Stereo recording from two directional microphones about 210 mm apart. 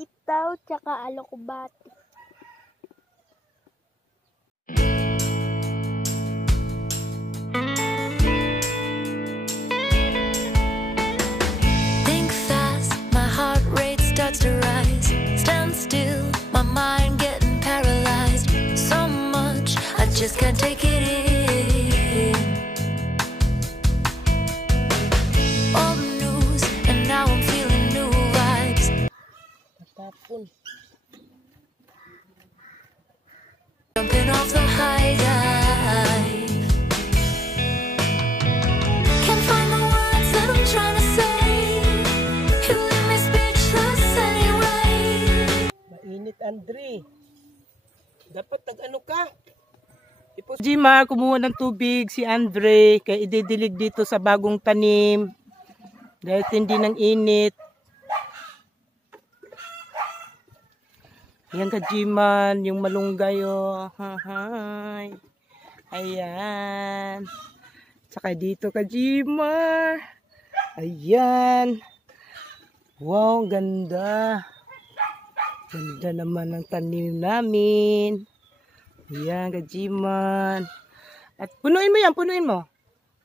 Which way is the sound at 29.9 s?
25° right (ahead or behind).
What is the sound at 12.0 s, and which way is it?
Music, centre (ahead or behind).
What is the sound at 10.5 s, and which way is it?
Music, centre (ahead or behind).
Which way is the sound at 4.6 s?
40° left (ahead or behind).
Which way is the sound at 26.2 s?
Centre (ahead or behind).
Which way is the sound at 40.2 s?
Centre (ahead or behind).